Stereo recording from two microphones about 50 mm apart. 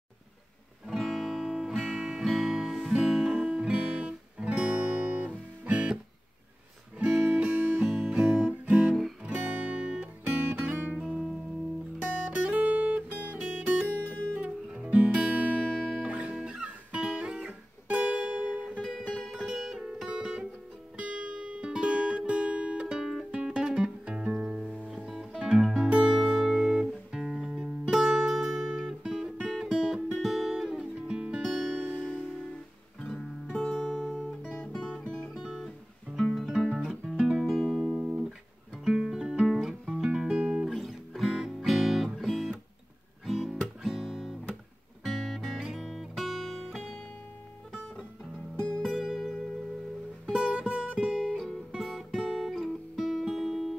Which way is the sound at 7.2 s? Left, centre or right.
Right.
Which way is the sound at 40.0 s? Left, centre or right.
Centre.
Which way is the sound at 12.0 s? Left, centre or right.
Right.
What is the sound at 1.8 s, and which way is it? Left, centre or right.
Music, centre.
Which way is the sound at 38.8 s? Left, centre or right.
Centre.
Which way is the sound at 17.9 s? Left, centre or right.
Right.